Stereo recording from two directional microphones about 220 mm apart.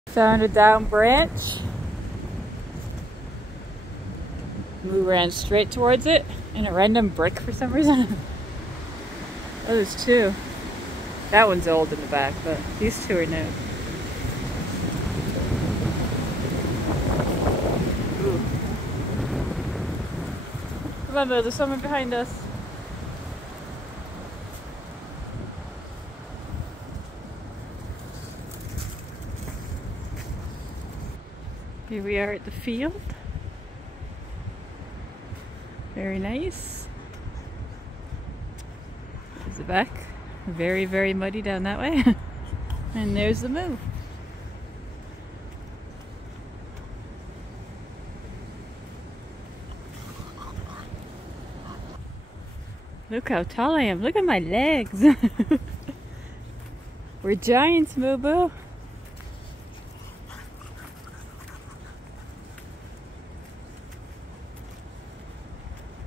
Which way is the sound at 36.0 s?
Centre (ahead or behind).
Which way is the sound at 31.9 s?
Centre (ahead or behind).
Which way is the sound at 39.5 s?
5° right (ahead or behind).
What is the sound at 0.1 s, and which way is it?
Speech, 10° right (ahead or behind).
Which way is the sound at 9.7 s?
15° right (ahead or behind).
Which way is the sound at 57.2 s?
10° right (ahead or behind).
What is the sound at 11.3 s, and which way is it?
Speech, 10° right (ahead or behind).